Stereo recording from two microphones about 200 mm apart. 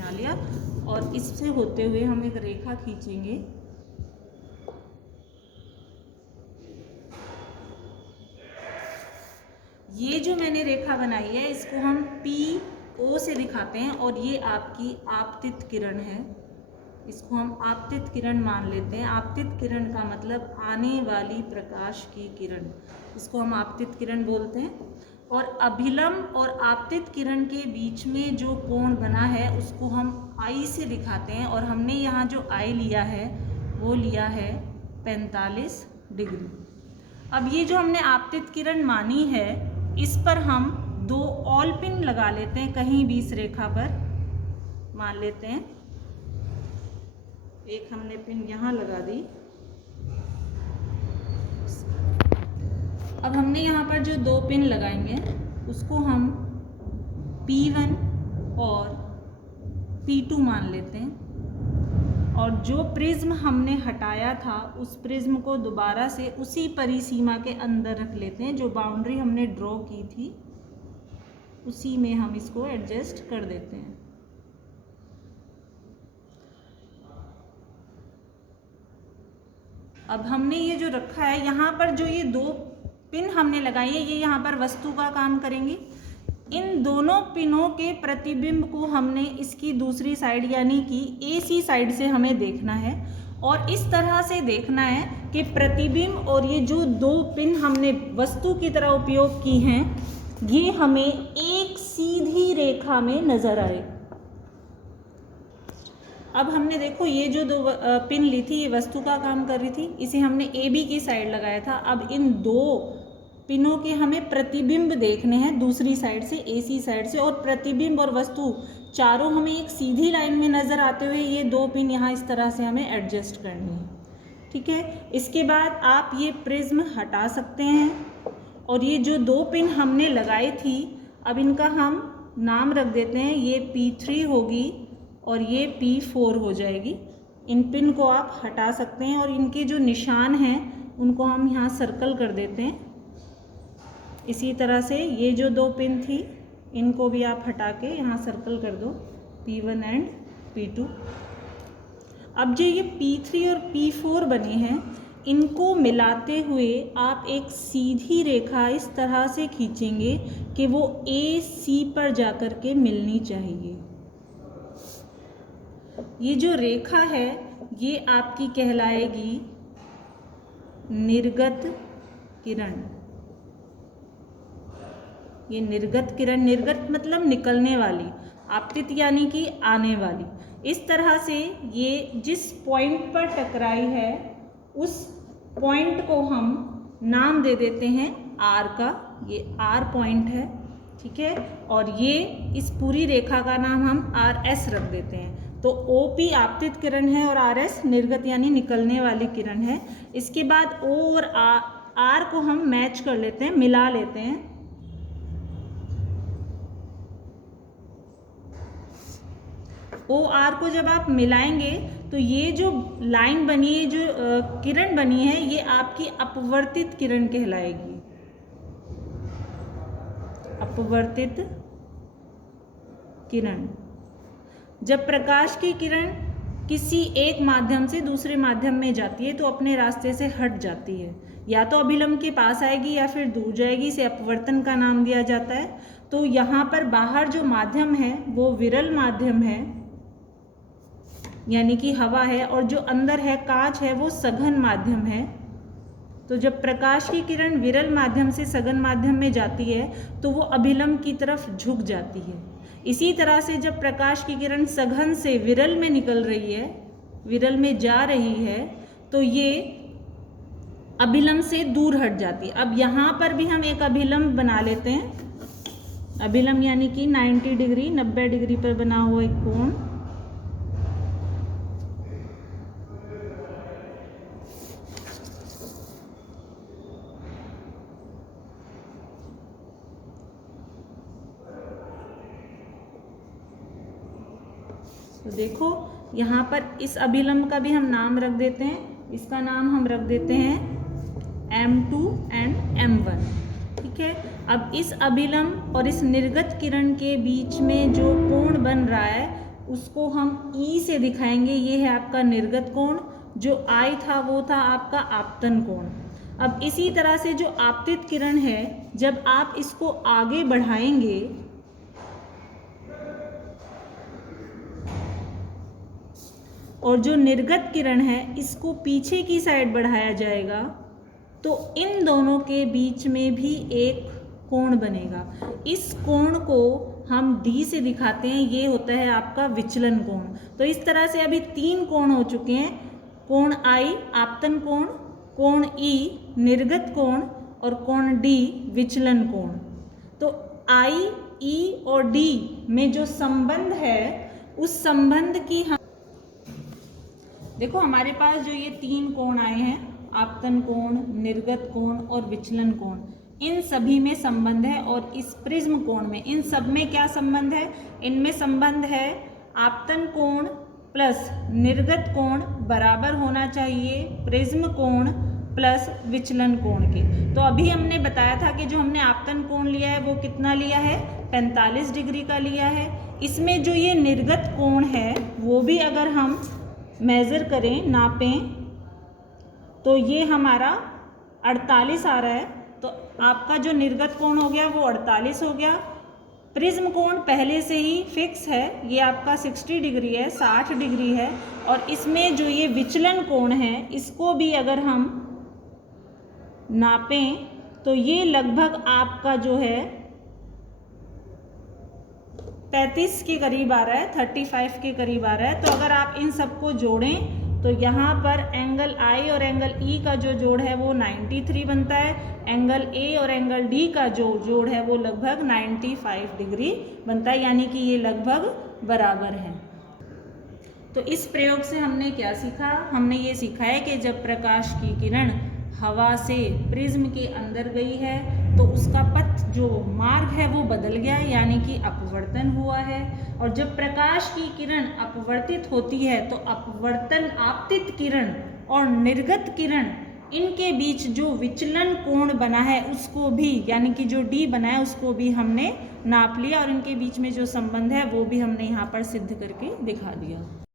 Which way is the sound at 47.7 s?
40° right (ahead or behind).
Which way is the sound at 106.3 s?
35° right (ahead or behind).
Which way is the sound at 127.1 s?
85° right.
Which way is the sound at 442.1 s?
35° right (ahead or behind).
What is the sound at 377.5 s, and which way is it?
A woman's voice, 35° right (ahead or behind).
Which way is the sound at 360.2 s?
40° right (ahead or behind).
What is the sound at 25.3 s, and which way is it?
A woman's voice, 55° right (ahead or behind).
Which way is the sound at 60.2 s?
55° right (ahead or behind).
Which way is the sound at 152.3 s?
90° right.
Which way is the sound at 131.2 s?
40° right (ahead or behind).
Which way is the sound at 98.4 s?
60° right (ahead or behind).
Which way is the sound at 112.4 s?
30° right (ahead or behind).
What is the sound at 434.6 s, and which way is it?
A woman's voice, 55° right (ahead or behind).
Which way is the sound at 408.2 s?
50° right (ahead or behind).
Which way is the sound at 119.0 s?
30° right (ahead or behind).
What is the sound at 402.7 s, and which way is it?
A woman's voice, 35° right (ahead or behind).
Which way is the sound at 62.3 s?
40° right (ahead or behind).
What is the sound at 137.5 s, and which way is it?
A woman's voice, 30° right (ahead or behind).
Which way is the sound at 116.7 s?
25° right (ahead or behind).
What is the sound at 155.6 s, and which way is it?
A woman's voice, 35° right (ahead or behind).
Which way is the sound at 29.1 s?
50° right (ahead or behind).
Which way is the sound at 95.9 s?
20° right (ahead or behind).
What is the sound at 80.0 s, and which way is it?
A woman's voice, 40° right (ahead or behind).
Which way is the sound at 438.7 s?
40° right (ahead or behind).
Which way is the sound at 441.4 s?
50° right (ahead or behind).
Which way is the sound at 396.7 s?
30° right (ahead or behind).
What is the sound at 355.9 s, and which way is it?
A woman's voice, 40° right (ahead or behind).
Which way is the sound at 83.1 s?
40° right (ahead or behind).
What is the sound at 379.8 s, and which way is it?
A woman's voice, 30° right (ahead or behind).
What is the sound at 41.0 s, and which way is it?
A woman's voice, 45° right (ahead or behind).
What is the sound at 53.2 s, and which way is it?
A woman's voice, 40° right (ahead or behind).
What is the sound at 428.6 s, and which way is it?
A woman's voice, 35° right (ahead or behind).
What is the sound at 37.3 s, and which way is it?
A woman's voice, 45° right (ahead or behind).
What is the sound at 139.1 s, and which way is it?
A woman's voice, 85° right.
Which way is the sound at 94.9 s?
40° right (ahead or behind).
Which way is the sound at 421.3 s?
50° right (ahead or behind).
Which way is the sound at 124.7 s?
30° right (ahead or behind).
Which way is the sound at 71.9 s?
50° right (ahead or behind).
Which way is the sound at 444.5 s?
40° right (ahead or behind).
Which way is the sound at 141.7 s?
40° right (ahead or behind).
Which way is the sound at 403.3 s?
35° right (ahead or behind).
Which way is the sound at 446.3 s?
35° right (ahead or behind).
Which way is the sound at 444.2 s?
55° right (ahead or behind).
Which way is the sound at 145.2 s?
90° right.